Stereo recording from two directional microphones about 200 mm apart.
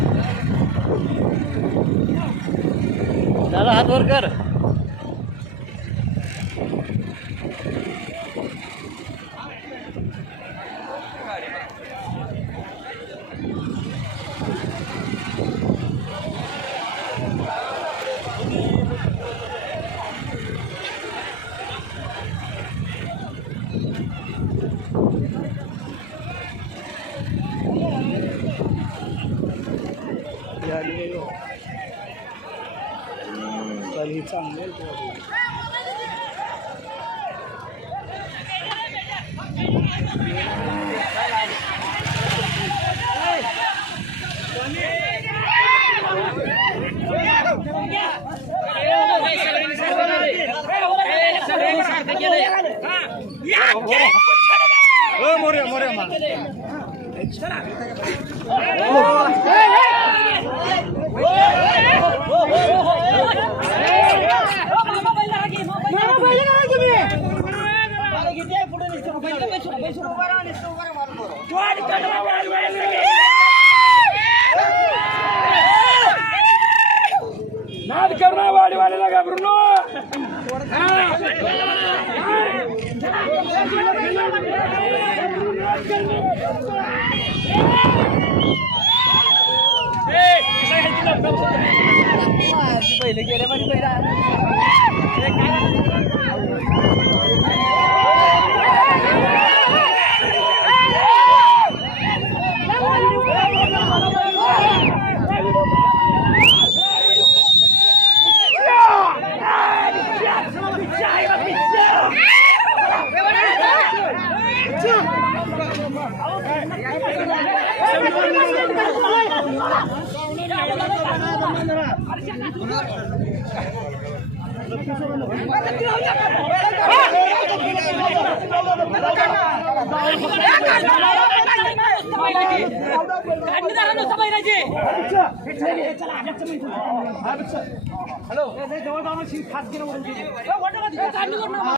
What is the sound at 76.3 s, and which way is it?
Goat, 35° left (ahead or behind).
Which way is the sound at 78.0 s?
15° left (ahead or behind).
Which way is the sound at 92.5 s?
35° right (ahead or behind).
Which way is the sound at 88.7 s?
15° left (ahead or behind).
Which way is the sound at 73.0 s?
5° right (ahead or behind).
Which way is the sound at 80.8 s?
55° left (ahead or behind).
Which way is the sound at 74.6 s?
40° left (ahead or behind).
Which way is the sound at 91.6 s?
40° right (ahead or behind).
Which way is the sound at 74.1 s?
60° left (ahead or behind).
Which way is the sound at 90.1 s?
55° left (ahead or behind).